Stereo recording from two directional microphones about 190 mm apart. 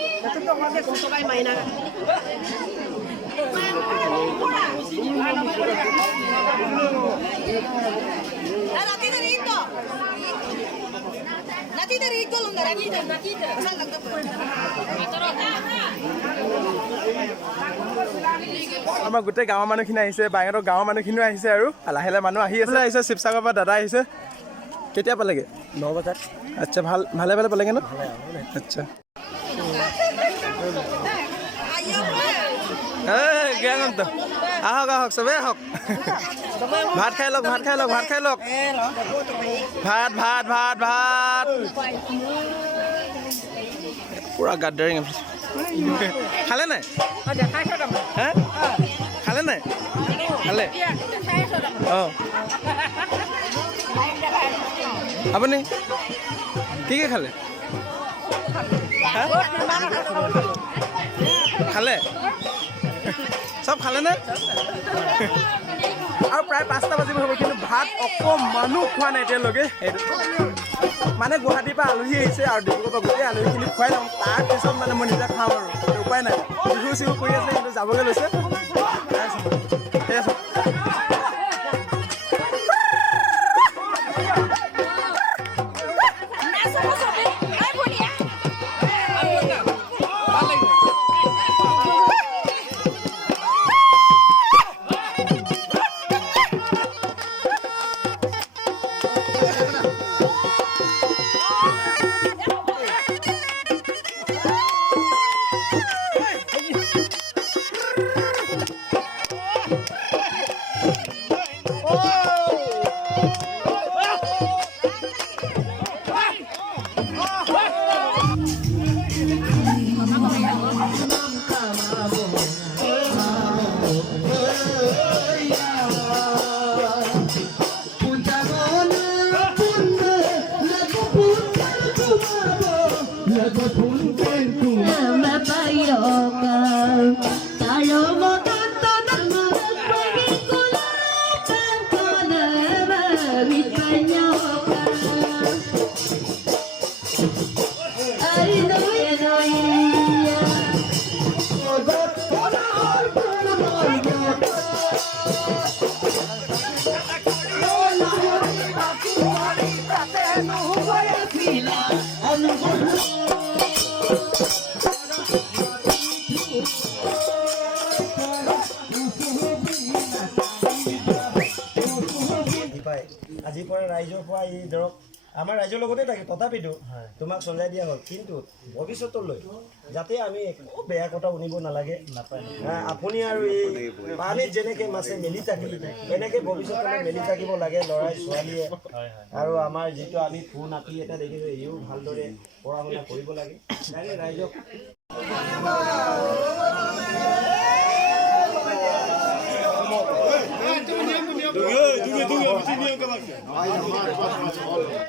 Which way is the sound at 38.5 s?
25° left (ahead or behind).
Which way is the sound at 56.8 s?
15° left (ahead or behind).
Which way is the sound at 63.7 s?
5° right (ahead or behind).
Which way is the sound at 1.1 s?
40° right (ahead or behind).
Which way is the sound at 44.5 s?
5° left (ahead or behind).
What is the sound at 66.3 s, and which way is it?
Speech, 10° left (ahead or behind).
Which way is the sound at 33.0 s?
5° left (ahead or behind).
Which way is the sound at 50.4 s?
5° left (ahead or behind).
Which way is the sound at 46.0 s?
10° left (ahead or behind).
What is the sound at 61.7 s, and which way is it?
Speech, 10° left (ahead or behind).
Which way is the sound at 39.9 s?
5° left (ahead or behind).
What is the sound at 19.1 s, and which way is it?
A man's voice, 5° left (ahead or behind).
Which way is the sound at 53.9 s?
15° right (ahead or behind).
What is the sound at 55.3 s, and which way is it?
Speech, 15° left (ahead or behind).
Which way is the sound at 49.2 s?
10° left (ahead or behind).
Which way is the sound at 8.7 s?
35° left (ahead or behind).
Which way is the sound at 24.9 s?
10° left (ahead or behind).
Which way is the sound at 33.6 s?
10° left (ahead or behind).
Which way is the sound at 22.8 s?
5° left (ahead or behind).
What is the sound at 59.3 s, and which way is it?
Speech, 15° left (ahead or behind).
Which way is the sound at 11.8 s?
50° left (ahead or behind).